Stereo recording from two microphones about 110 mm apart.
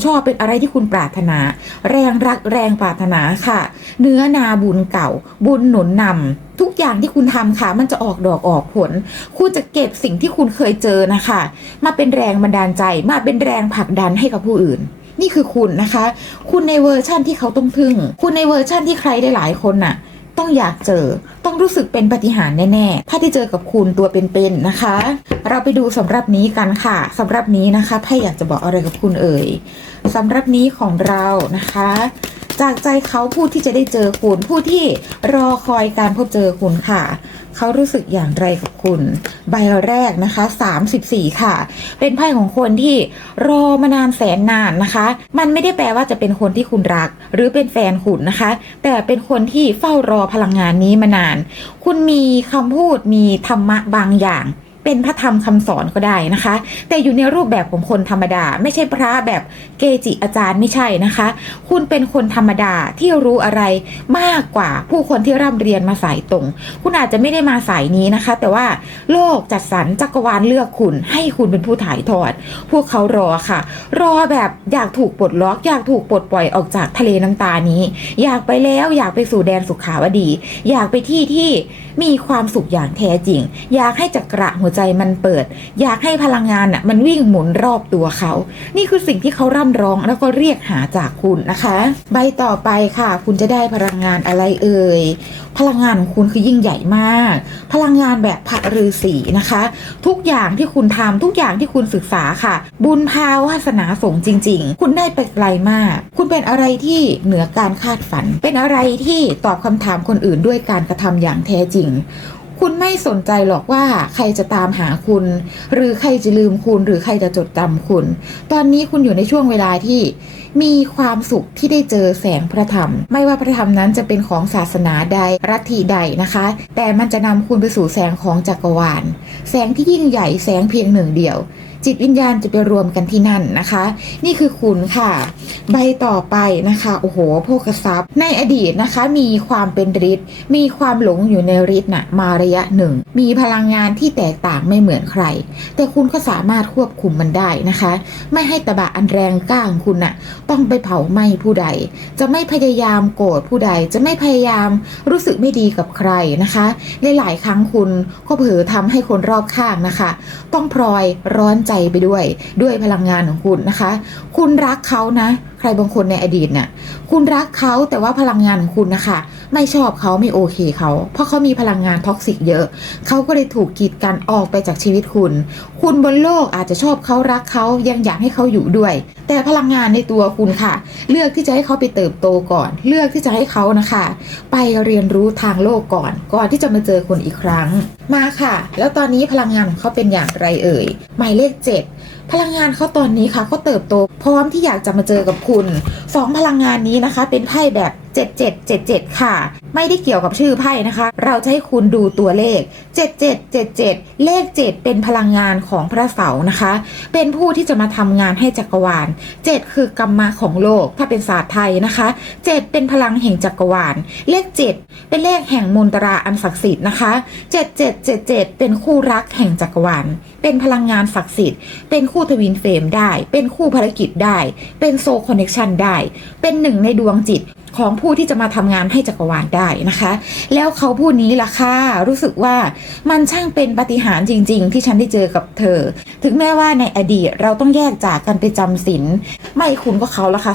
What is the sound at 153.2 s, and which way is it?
Speech, 30° left (ahead or behind).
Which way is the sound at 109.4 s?
30° left (ahead or behind).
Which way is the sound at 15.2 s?
30° left (ahead or behind).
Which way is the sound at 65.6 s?
15° left (ahead or behind).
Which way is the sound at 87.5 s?
15° left (ahead or behind).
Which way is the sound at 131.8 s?
30° left (ahead or behind).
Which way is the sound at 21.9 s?
25° left (ahead or behind).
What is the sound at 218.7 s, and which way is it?
A woman's voice, 20° left (ahead or behind).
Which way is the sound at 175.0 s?
30° left (ahead or behind).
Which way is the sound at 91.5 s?
30° left (ahead or behind).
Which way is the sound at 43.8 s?
10° left (ahead or behind).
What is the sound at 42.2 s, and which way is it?
A woman's voice, 10° left (ahead or behind).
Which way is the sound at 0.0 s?
20° left (ahead or behind).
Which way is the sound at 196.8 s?
20° left (ahead or behind).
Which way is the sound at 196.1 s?
25° left (ahead or behind).